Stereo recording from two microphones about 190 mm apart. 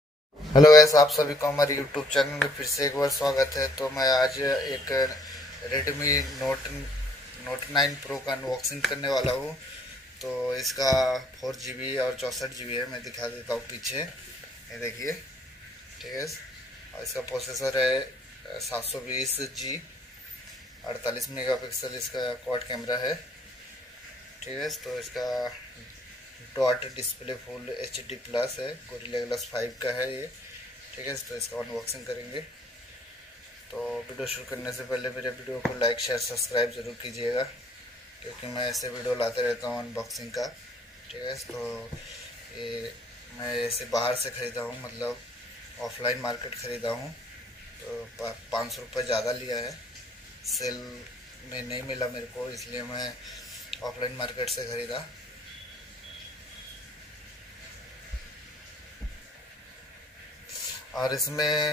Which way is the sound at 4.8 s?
20° left (ahead or behind).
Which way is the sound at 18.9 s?
Centre (ahead or behind).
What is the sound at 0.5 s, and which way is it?
Speech, 20° left (ahead or behind).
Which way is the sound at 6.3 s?
Centre (ahead or behind).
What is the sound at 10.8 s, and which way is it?
Speech, 20° left (ahead or behind).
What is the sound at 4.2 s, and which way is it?
Speech, centre (ahead or behind).